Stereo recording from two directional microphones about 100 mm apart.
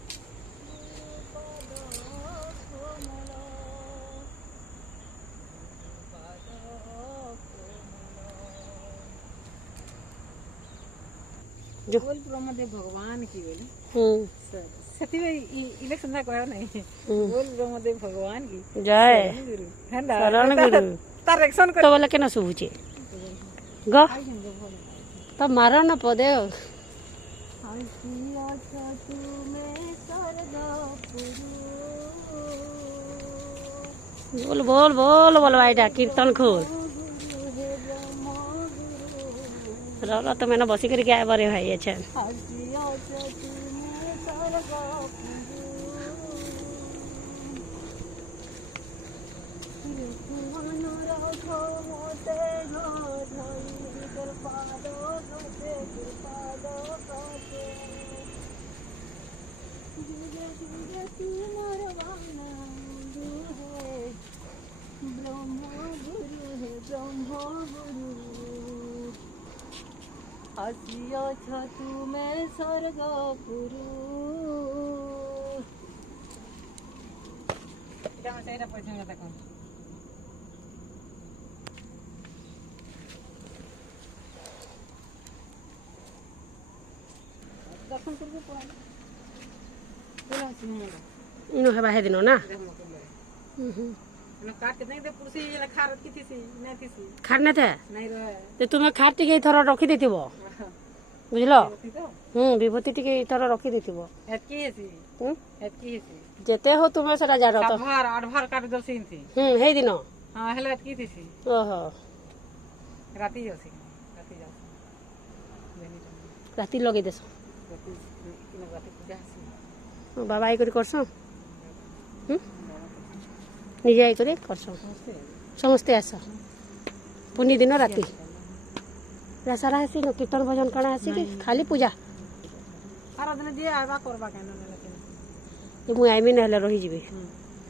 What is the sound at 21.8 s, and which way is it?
Speech, centre (ahead or behind).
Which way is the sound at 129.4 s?
30° left (ahead or behind).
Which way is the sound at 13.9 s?
50° left (ahead or behind).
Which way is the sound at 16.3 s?
25° right (ahead or behind).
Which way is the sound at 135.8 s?
35° left (ahead or behind).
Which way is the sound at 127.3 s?
35° left (ahead or behind).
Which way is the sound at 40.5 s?
Centre (ahead or behind).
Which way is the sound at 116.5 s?
35° left (ahead or behind).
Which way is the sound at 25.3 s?
45° left (ahead or behind).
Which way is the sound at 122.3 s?
35° left (ahead or behind).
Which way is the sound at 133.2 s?
30° left (ahead or behind).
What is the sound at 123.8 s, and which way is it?
A woman's voice, 25° left (ahead or behind).